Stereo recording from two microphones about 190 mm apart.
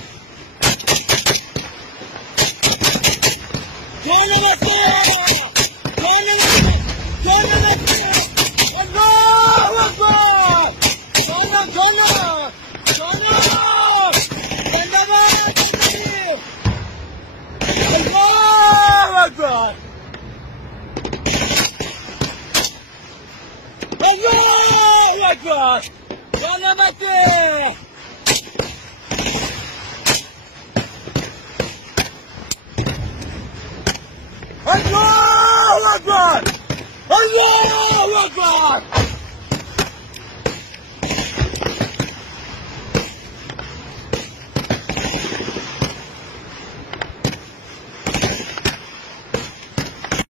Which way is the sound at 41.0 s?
40° left (ahead or behind).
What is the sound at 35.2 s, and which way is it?
Vehicle, 15° right (ahead or behind).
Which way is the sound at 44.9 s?
50° left (ahead or behind).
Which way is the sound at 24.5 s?
35° right (ahead or behind).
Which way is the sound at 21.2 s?
45° left (ahead or behind).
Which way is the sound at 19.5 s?
30° right (ahead or behind).